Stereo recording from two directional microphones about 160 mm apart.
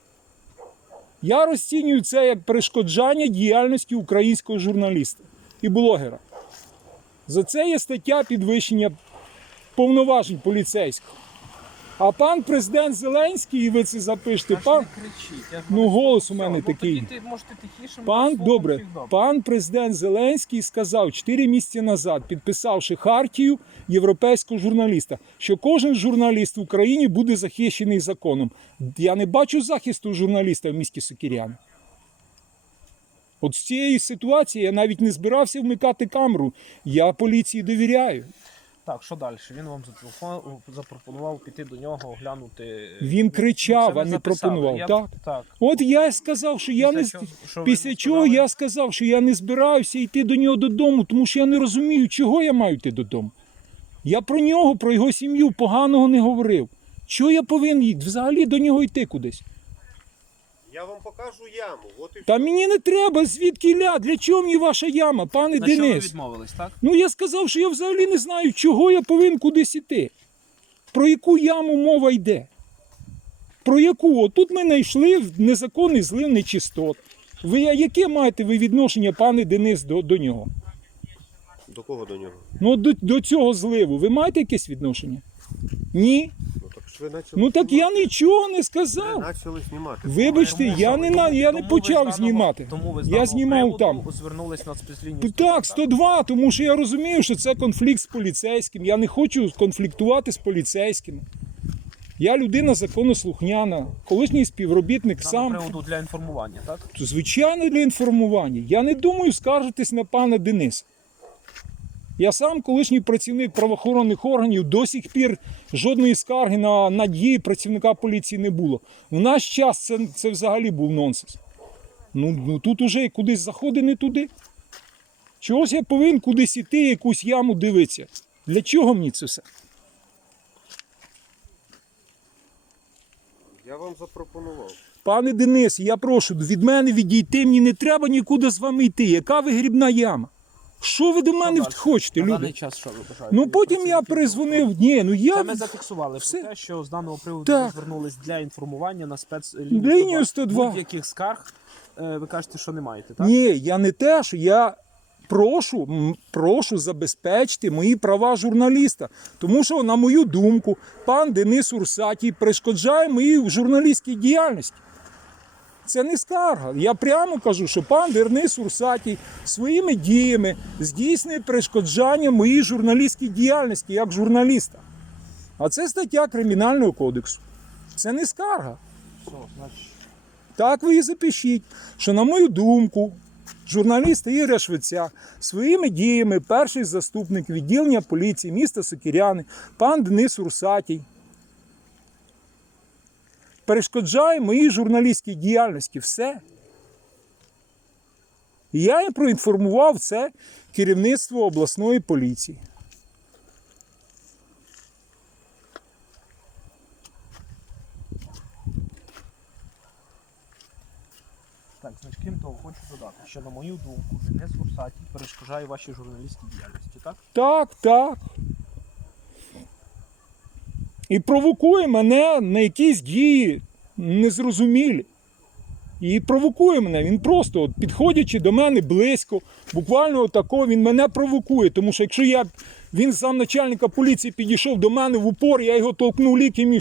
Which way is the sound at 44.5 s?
45° right (ahead or behind).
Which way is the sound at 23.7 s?
40° right (ahead or behind).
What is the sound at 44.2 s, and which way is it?
Speech, 30° right (ahead or behind).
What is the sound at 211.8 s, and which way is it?
Insect, 5° right (ahead or behind).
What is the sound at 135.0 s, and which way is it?
Speech, 25° right (ahead or behind).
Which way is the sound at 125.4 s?
35° right (ahead or behind).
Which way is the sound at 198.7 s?
15° right (ahead or behind).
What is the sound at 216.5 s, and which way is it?
Speech, 65° left (ahead or behind).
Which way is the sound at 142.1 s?
35° right (ahead or behind).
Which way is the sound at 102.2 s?
50° right (ahead or behind).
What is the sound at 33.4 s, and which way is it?
Speech, 45° right (ahead or behind).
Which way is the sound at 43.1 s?
50° right (ahead or behind).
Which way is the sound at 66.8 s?
40° right (ahead or behind).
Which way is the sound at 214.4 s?
5° left (ahead or behind).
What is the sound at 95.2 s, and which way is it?
Speech, 45° right (ahead or behind).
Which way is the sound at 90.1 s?
45° right (ahead or behind).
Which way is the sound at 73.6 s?
40° right (ahead or behind).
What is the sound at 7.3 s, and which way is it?
Speech, 35° right (ahead or behind).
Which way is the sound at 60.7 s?
5° right (ahead or behind).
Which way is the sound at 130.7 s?
75° left (ahead or behind).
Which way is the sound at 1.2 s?
35° right (ahead or behind).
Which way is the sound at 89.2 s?
15° right (ahead or behind).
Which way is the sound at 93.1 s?
45° right (ahead or behind).